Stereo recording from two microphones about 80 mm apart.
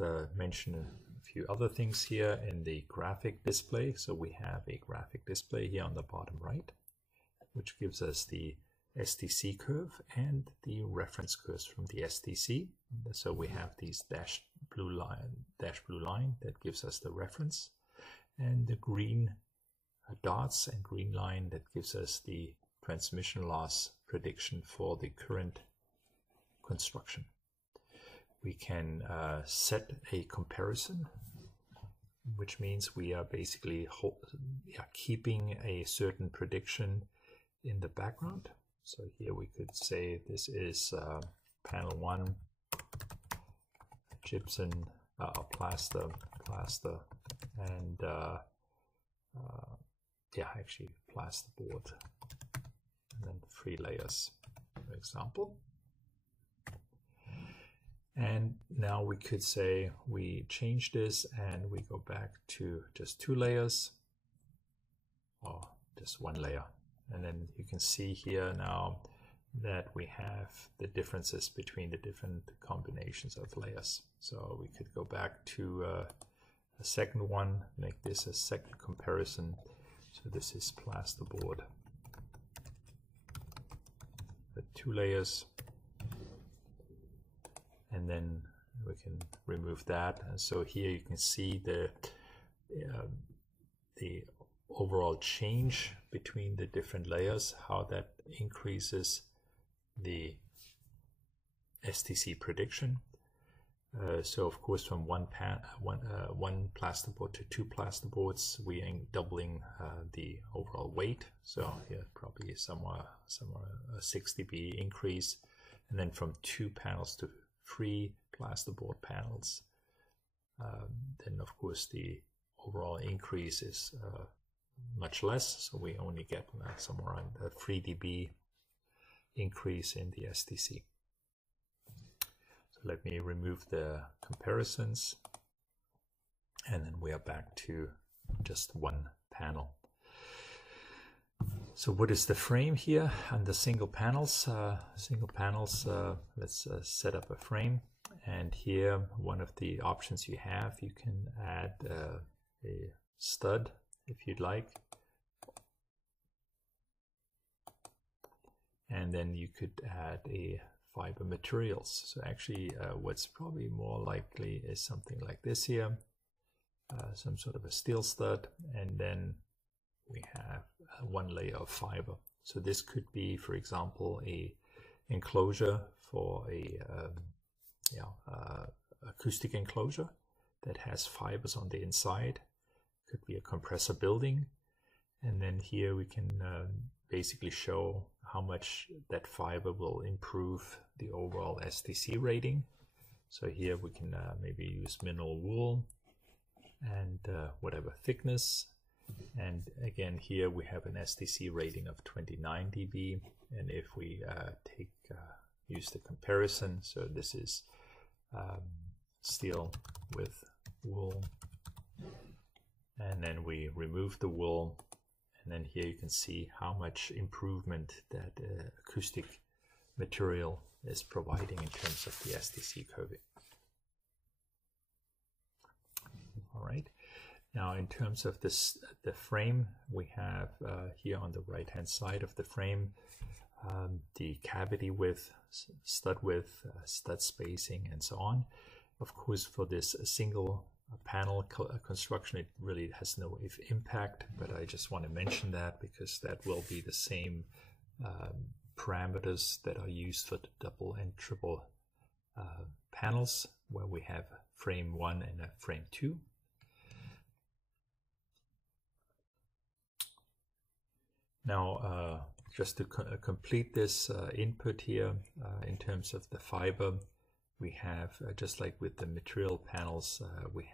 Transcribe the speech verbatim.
uh, mention a few other things here in the graphic display. So we have a graphic display here on the bottom right, which gives us the S T C curve and the reference curves from the S T C. So we have these dashed blue line, dash blue line that gives us the reference, and the green uh, dots and green line that gives us the transmission loss prediction for the current construction. We can uh, set a comparison, which means we are basically hold, yeah, keeping a certain prediction in the background. So here we could say this is uh, panel one, gypsum, uh, plaster, plaster, and uh, uh, yeah, actually plasterboard, and then three layers, for example. And now we could say we change this and we go back to just two layers, or just one layer. And then you can see here now that we have the differences between the different combinations of layers. So we could go back to uh, a second one, make this a second comparison. So this is plasterboard with two layers. And then we can remove that. And so here you can see the uh, the overall change between the different layers, how that increases the S T C prediction. Uh, so of course, from one pan, one uh, one plasterboard to two plasterboards, we are doubling uh, the overall weight. So here probably somewhere somewhere a six D B increase, and then from two panels to three plasterboard panels, uh, then of course the overall increase is uh, much less, so we only get uh, somewhere around a three D B increase in the S T C. So let me remove the comparisons, and then we are back to just one panel. So what is the frame here on the single panels? Uh, single panels, uh, let's uh, set up a frame. And here, one of the options you have, you can add uh, a stud if you'd like. And then you could add a fiber materials. So actually uh, what's probably more likely is something like this here, uh, some sort of a steel stud, and then we have uh, one layer of fiber. So this could be, for example, a enclosure for a um, yeah, uh, acoustic enclosure that has fibers on the inside. Could be a compressor building, and then here we can uh, basically show how much that fiber will improve the overall S T C rating. So here we can uh, maybe use mineral wool and uh, whatever thickness. And again, here we have an S T C rating of twenty-nine D B. And if we uh, take uh, use the comparison, so this is um, steel with wool, and then we remove the wool, and then here you can see how much improvement that uh, acoustic material is providing in terms of the S T C curving. All right. Now, in terms of this, the frame, we have uh, here on the right-hand side of the frame, um, the cavity width, stud width, uh, stud spacing, and so on. Of course, for this single panel co construction, it really has no if impact, but I just want to mention that because that will be the same um, parameters that are used for the double and triple uh, panels, where we have frame one and a frame two. Now, uh, just to co complete this uh, input here, uh, in terms of the fiber, we have, uh, just like with the material panels, uh, we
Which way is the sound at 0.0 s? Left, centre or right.
Centre.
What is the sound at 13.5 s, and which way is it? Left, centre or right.
Speech, centre.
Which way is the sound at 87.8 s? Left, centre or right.
Centre.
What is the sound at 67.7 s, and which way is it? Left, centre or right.
Speech, centre.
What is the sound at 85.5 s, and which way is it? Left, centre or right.
Typing, centre.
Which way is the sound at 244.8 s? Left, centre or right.
Centre.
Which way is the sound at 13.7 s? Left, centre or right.
Centre.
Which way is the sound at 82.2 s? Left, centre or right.
Centre.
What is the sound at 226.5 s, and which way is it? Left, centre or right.
Speech, centre.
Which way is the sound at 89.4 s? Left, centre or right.
Centre.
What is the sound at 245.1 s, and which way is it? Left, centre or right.
Speech, centre.